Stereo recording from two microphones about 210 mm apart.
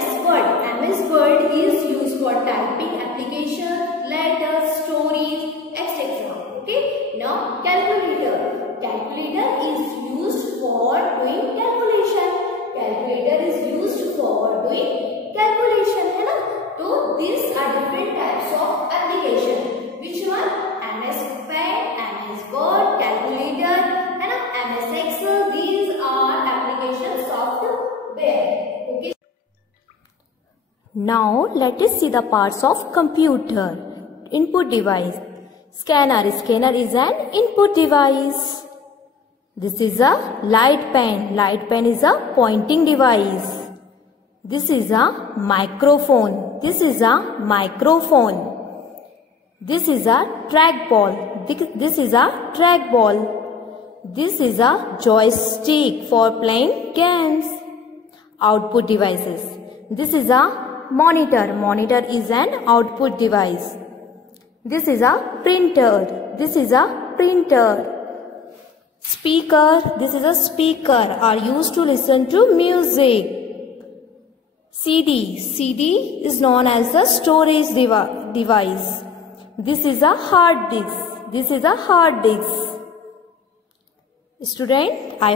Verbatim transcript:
Word. M S Word is used for typing applications, letters, stories, et cetera. Okay. Now calculator. Calculator is used for doing calculation. Calculator is used for doing calculation. है ना? So these are different types of application. Which one? M S Paint, M S Word, calculator, है ना? M S Excel. These are application software. Okay. Now let us see the parts of computer. Input device. Scanner. Scanner is an input device. This is a light pen. Light pen is a pointing device. This is a microphone. This is a microphone. This is a trackball. This is a trackball. This is a joystick for playing games. Output devices. This is a monitor. Monitor is an output device. This is a printer. This is a printer. Speaker. This is a speaker. Are used to listen to music. C D. C D is known as the storage devi device. This is a hard disk. This is a hard disk. Student, I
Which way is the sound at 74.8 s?
25° left (ahead or behind).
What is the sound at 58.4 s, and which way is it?
A woman's voice, 20° left (ahead or behind).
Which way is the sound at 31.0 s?
15° left (ahead or behind).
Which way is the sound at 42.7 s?
20° left (ahead or behind).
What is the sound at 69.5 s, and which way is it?
A woman's voice, 25° left (ahead or behind).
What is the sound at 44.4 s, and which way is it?
A woman's voice, 20° left (ahead or behind).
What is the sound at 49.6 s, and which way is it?
A woman's voice, 20° left (ahead or behind).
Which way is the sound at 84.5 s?
20° left (ahead or behind).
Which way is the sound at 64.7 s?
15° left (ahead or behind).